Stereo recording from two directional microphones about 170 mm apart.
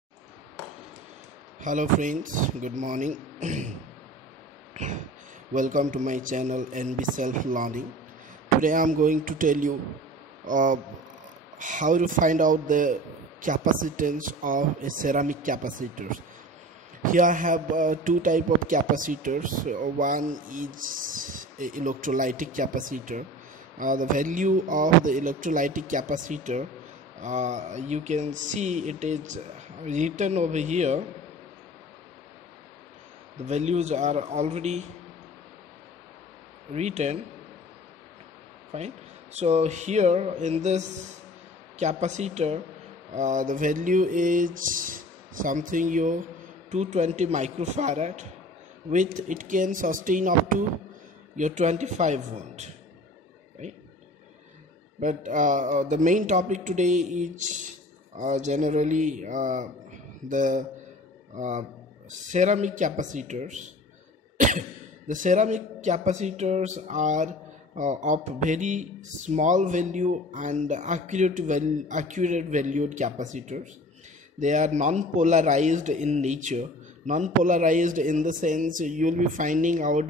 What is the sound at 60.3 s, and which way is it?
Speech, 50° right (ahead or behind).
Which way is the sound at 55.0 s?
45° right (ahead or behind).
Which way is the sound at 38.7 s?
40° right (ahead or behind).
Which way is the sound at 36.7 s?
40° right (ahead or behind).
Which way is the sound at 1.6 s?
50° right (ahead or behind).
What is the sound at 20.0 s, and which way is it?
Speech, 50° right (ahead or behind).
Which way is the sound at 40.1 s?
40° right (ahead or behind).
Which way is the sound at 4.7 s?
45° right (ahead or behind).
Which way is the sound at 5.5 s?
50° right (ahead or behind).